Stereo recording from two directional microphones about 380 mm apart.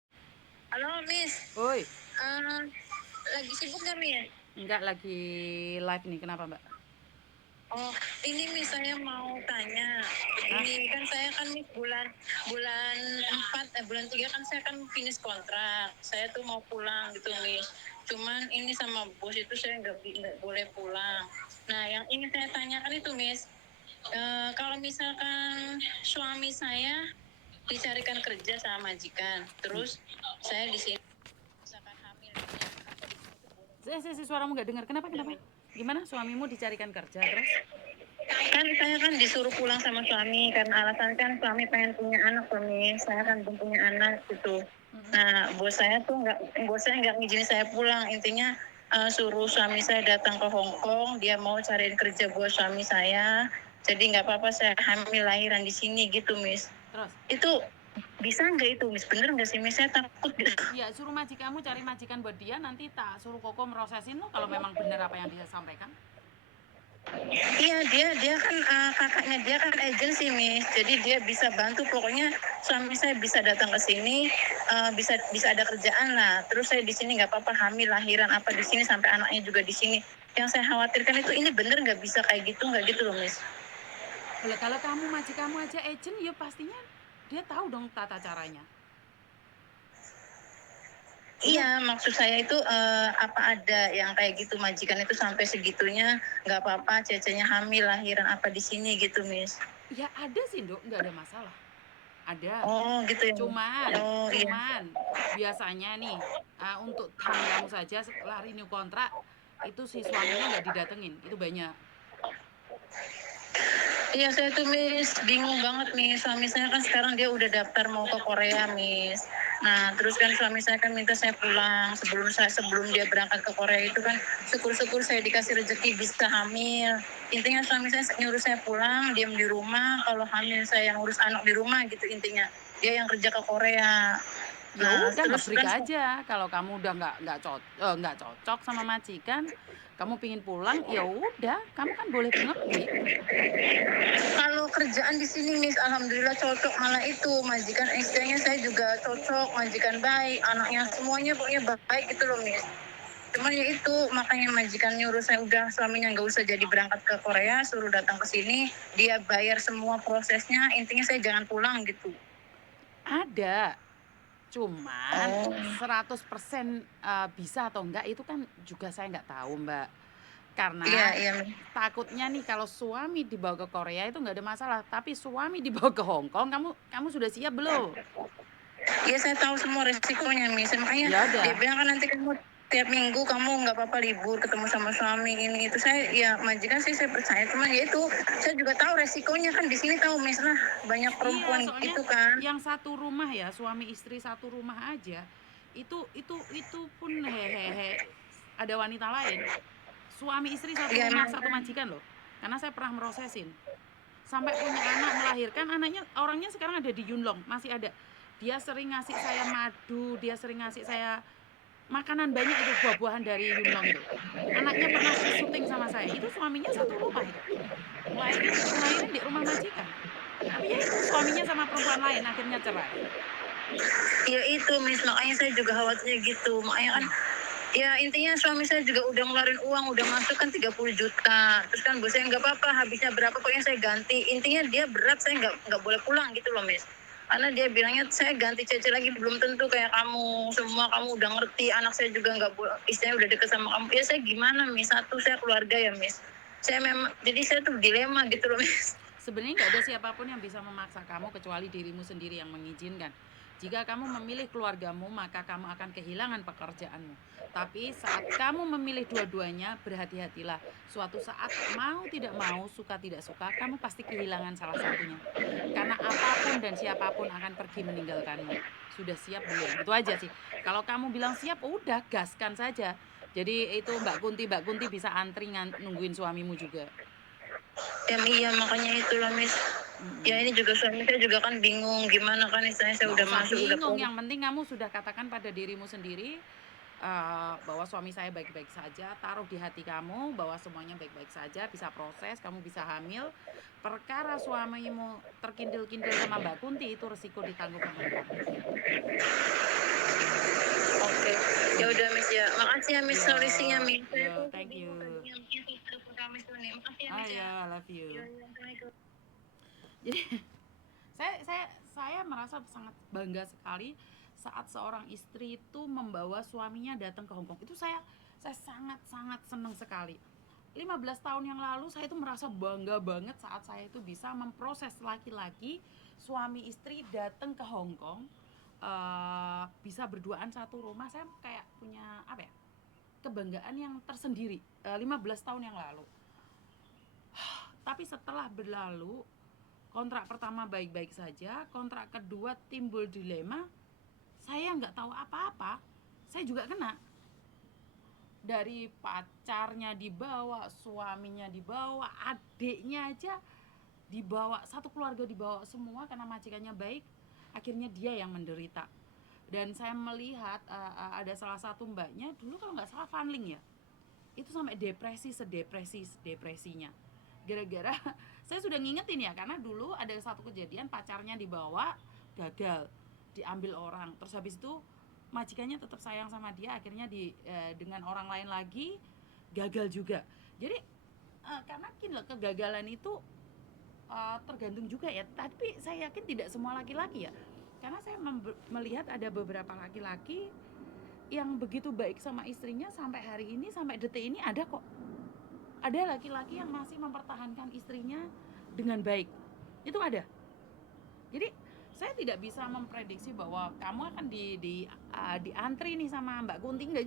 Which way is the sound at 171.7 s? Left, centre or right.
Centre.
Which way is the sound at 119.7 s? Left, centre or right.
Right.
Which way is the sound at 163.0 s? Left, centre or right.
Centre.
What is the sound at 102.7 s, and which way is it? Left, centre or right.
Speech, right.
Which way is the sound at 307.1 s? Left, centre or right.
Left.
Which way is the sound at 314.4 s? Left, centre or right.
Left.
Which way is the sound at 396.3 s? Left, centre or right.
Left.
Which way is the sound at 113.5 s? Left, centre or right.
Right.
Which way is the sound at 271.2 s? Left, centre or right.
Centre.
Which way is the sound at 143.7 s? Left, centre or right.
Right.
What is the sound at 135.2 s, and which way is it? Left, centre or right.
A woman's voice, centre.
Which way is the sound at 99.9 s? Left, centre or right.
Left.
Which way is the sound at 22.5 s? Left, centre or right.
Right.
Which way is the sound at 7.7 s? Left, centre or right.
Right.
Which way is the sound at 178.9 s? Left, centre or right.
Right.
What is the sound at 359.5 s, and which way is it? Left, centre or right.
A woman's voice, left.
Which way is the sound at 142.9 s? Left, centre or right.
Right.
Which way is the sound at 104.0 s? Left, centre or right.
Right.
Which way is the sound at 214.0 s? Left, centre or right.
Right.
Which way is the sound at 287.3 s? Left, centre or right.
Left.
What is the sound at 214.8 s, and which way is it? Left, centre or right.
A man's voice, right.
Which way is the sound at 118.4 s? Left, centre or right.
Right.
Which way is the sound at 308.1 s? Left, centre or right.
Left.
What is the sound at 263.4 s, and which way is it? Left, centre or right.
A woman's voice, left.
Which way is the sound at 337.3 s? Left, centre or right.
Left.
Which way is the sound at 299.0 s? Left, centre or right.
Right.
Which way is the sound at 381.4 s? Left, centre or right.
Left.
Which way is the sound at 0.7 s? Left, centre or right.
Right.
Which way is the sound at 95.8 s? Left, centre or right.
Right.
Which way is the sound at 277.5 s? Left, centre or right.
Right.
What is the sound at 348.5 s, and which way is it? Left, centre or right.
A woman's voice, left.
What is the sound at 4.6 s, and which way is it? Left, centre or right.
Speech, left.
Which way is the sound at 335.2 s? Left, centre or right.
Left.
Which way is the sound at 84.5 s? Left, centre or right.
Left.